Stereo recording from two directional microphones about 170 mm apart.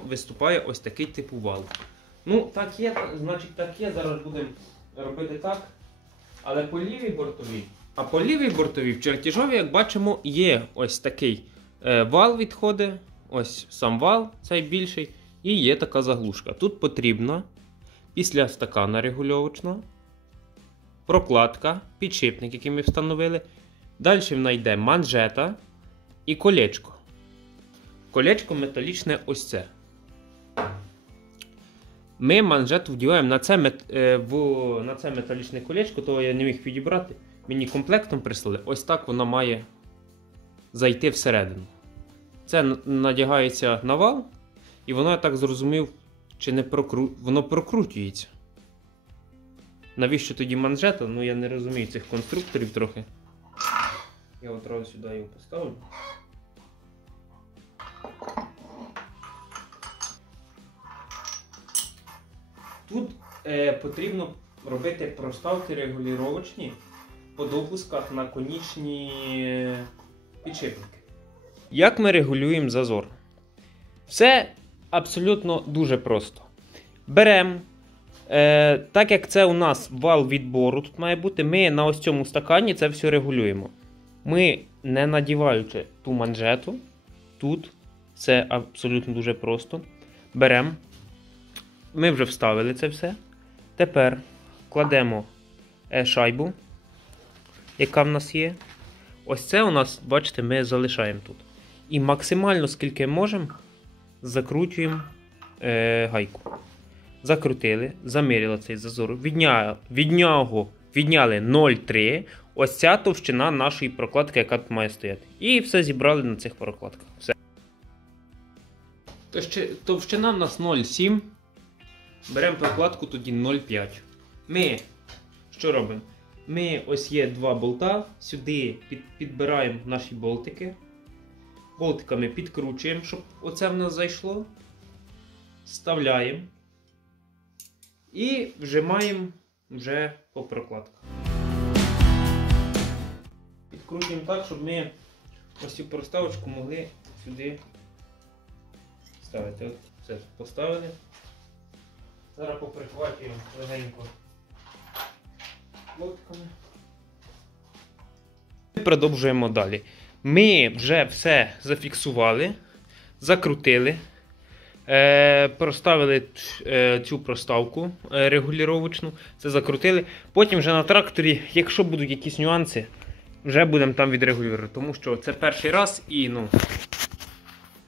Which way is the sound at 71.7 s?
Centre (ahead or behind).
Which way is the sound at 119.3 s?
55° right (ahead or behind).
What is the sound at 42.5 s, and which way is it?
Speech, 30° right (ahead or behind).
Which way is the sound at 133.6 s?
65° right (ahead or behind).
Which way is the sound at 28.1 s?
65° right (ahead or behind).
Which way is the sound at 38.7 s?
25° right (ahead or behind).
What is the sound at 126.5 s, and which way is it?
Speech, 50° right (ahead or behind).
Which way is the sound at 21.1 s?
40° right (ahead or behind).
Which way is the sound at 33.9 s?
65° right (ahead or behind).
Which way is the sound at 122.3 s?
70° right (ahead or behind).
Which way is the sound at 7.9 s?
50° right (ahead or behind).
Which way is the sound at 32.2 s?
35° right (ahead or behind).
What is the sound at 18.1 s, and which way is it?
Speech, 30° right (ahead or behind).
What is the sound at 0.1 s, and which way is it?
Speech, 65° right (ahead or behind).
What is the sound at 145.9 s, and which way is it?
Speech, 55° right (ahead or behind).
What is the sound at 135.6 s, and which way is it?
Speech, 50° right (ahead or behind).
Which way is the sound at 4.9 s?
20° right (ahead or behind).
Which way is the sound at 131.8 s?
50° right (ahead or behind).